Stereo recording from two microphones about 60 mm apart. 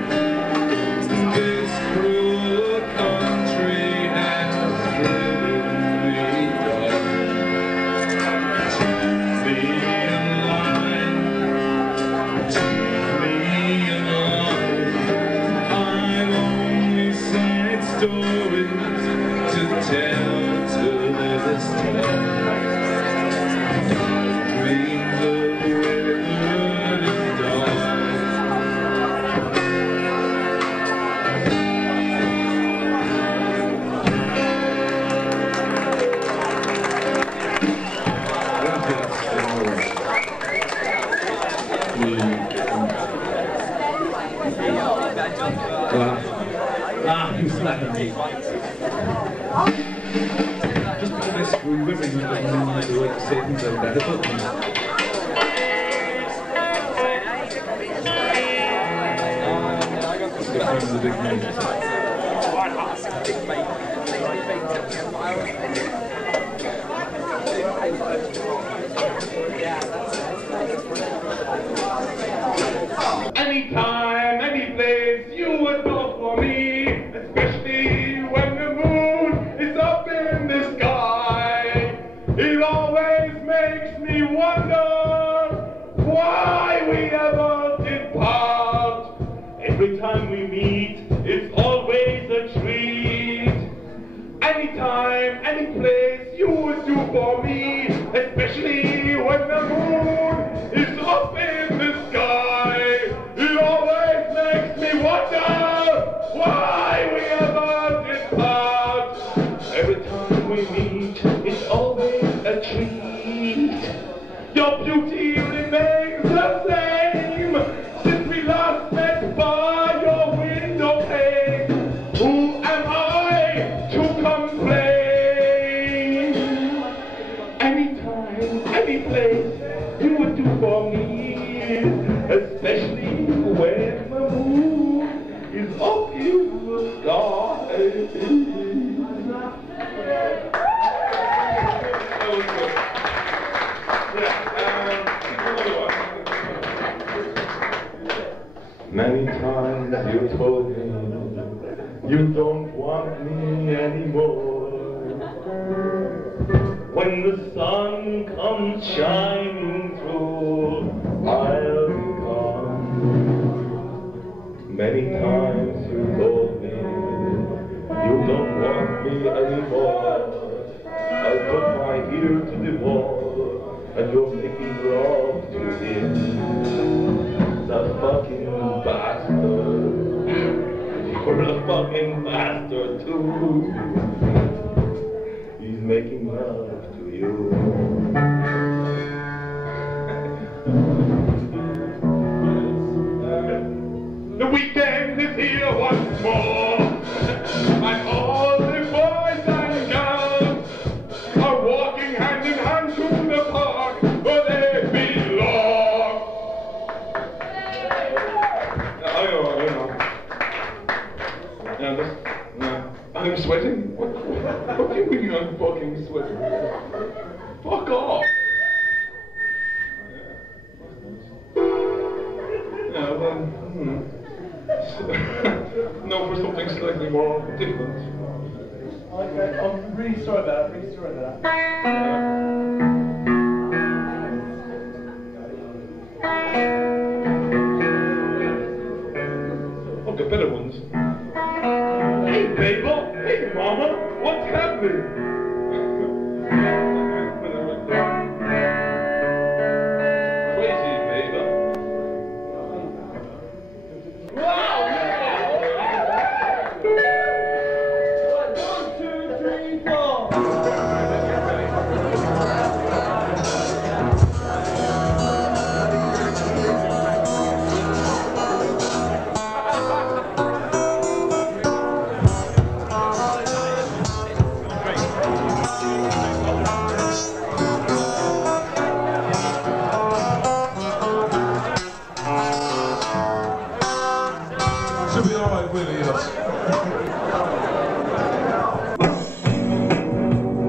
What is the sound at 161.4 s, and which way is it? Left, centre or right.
Music, left.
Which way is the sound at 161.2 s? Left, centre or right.
Left.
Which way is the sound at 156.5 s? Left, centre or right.
Left.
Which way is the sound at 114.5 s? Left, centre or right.
Left.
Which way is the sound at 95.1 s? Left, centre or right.
Left.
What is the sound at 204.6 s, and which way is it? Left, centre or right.
Music, left.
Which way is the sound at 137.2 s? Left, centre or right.
Left.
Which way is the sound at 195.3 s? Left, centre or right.
Left.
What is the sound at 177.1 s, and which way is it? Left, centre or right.
Music, left.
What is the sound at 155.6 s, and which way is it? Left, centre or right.
Music, left.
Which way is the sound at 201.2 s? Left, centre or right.
Left.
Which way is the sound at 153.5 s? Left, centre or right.
Left.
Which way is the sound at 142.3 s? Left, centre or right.
Left.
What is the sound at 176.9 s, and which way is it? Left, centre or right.
Music, left.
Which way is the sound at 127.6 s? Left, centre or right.
Left.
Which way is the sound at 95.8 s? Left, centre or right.
Left.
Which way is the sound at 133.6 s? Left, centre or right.
Left.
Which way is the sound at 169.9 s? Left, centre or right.
Left.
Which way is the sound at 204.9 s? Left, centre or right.
Left.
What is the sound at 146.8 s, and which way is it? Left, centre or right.
Tap, left.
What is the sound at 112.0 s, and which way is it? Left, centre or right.
Music, left.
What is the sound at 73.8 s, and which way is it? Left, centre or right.
Male singing, left.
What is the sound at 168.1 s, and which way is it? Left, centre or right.
Music, left.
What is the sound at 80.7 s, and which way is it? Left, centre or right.
Music, left.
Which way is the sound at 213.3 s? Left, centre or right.
Left.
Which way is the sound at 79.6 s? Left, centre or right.
Left.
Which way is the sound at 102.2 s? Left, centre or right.
Left.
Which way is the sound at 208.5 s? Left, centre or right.
Left.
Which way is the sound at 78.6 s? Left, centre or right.
Left.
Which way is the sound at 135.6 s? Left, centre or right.
Left.